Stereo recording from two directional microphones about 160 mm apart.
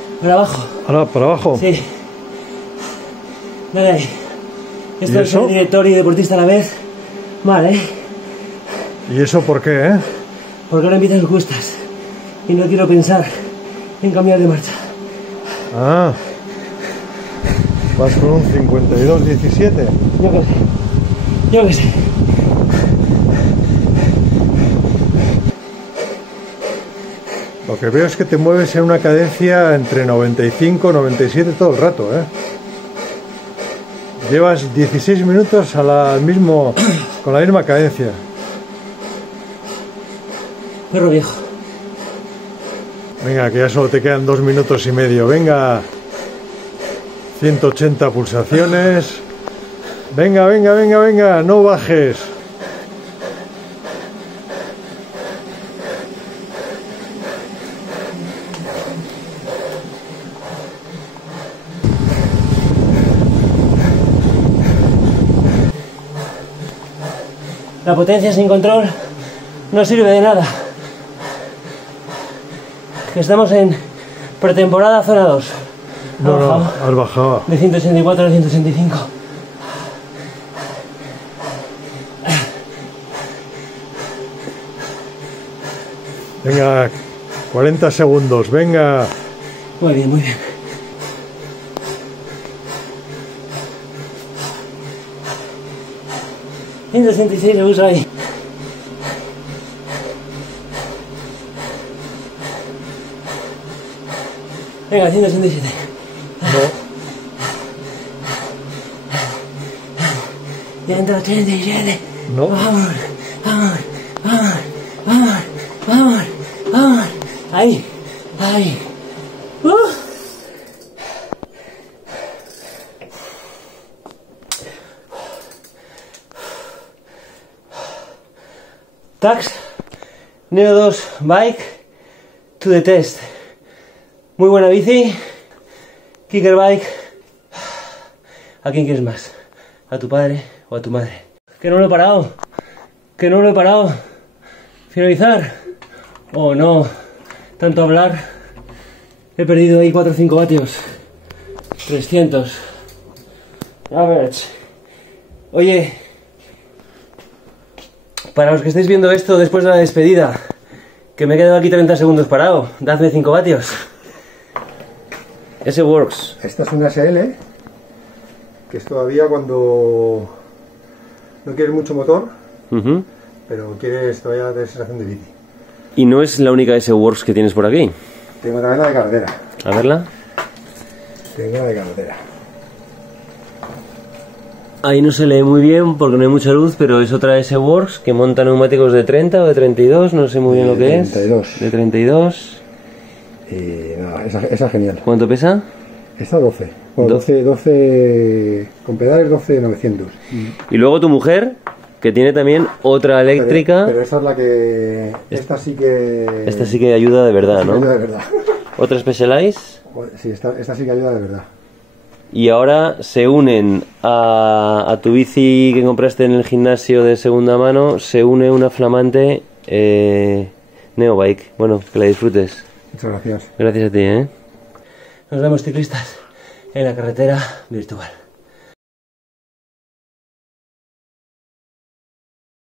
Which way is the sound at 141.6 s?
90° left.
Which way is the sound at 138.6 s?
5° left (ahead or behind).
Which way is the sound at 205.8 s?
40° right (ahead or behind).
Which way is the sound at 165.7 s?
Centre (ahead or behind).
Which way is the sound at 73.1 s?
10° left (ahead or behind).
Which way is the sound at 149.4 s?
70° left (ahead or behind).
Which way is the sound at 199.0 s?
60° left (ahead or behind).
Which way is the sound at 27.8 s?
Centre (ahead or behind).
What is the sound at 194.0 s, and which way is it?
Speech, 45° left (ahead or behind).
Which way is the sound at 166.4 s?
60° left (ahead or behind).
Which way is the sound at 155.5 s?
40° left (ahead or behind).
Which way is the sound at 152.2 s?
40° left (ahead or behind).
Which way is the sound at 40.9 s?
60° left (ahead or behind).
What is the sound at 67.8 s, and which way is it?
Speech, 10° right (ahead or behind).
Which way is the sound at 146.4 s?
90° left.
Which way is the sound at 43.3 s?
Centre (ahead or behind).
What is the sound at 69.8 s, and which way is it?
A man's voice, centre (ahead or behind).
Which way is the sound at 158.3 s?
5° left (ahead or behind).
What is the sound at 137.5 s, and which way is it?
Gasp, centre (ahead or behind).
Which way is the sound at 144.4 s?
90° left.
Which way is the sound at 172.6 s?
5° left (ahead or behind).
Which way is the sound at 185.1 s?
15° right (ahead or behind).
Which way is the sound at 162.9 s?
Centre (ahead or behind).